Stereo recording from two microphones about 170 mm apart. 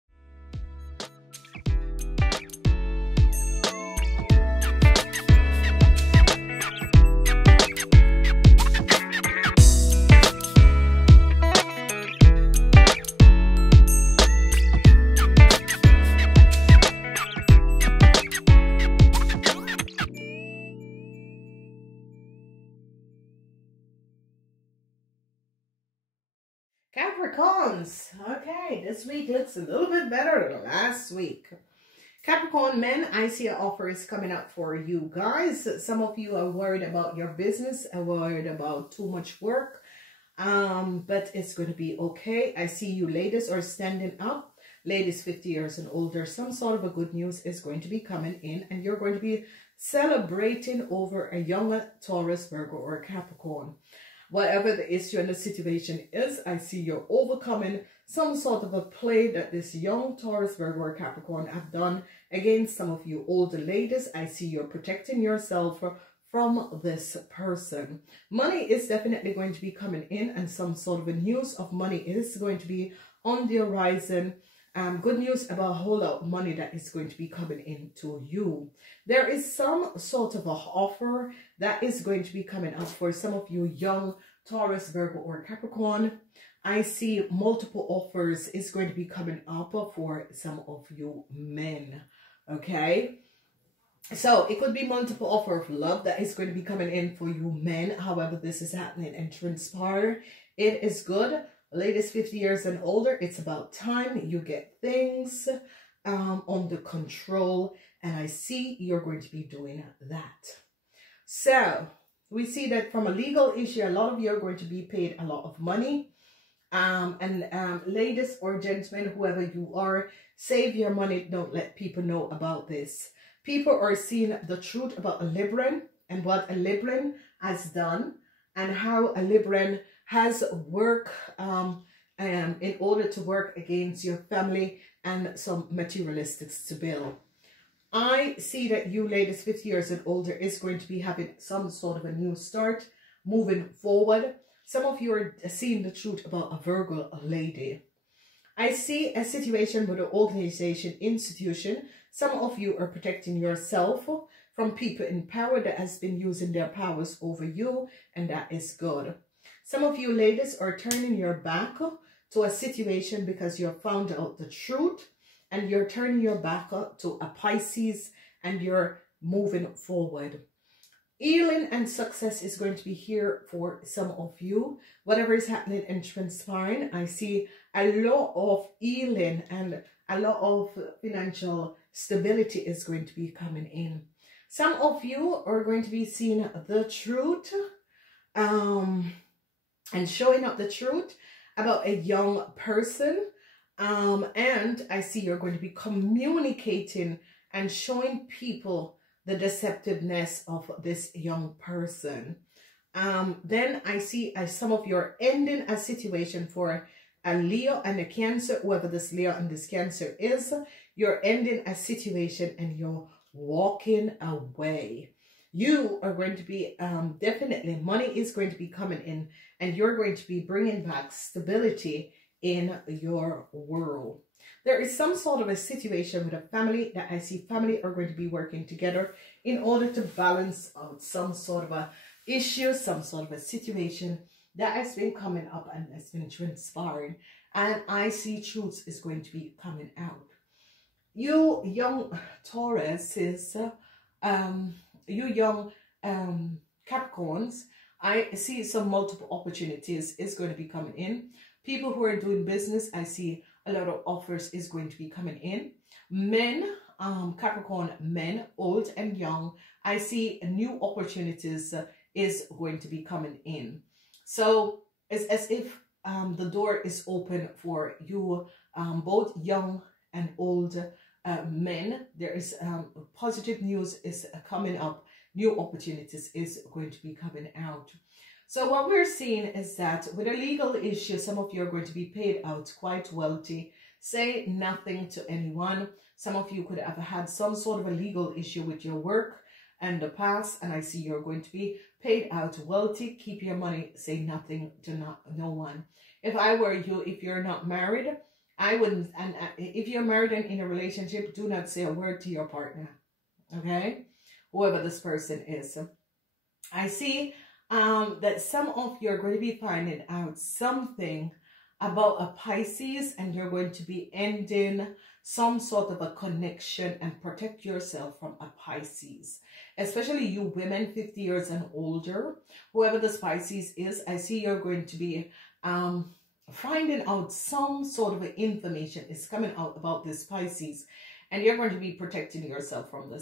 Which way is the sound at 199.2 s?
50° left (ahead or behind).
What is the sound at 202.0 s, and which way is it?
Speech, 50° left (ahead or behind).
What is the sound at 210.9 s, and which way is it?
Speech, 50° left (ahead or behind).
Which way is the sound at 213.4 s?
50° left (ahead or behind).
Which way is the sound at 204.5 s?
50° left (ahead or behind).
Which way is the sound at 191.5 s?
50° left (ahead or behind).